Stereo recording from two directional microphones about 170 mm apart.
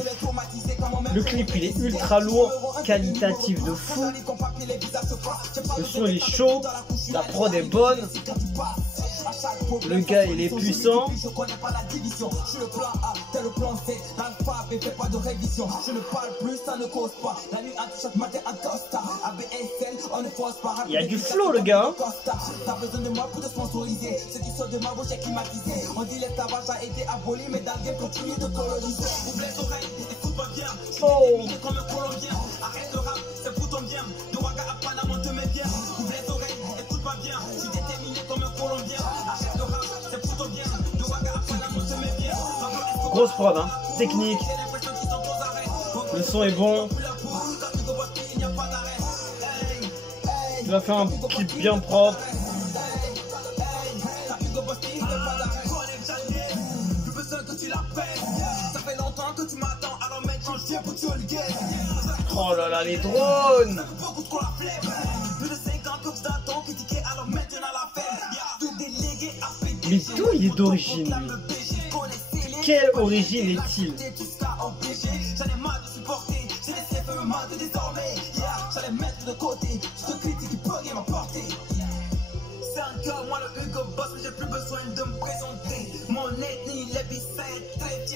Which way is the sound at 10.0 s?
10° right (ahead or behind).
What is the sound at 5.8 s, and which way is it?
Speech, 10° right (ahead or behind).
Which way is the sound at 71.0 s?
20° left (ahead or behind).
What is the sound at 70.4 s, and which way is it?
Speech, 5° right (ahead or behind).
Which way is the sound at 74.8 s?
20° left (ahead or behind).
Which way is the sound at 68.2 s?
20° left (ahead or behind).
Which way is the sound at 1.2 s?
5° right (ahead or behind).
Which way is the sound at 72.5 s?
10° right (ahead or behind).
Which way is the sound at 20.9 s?
5° right (ahead or behind).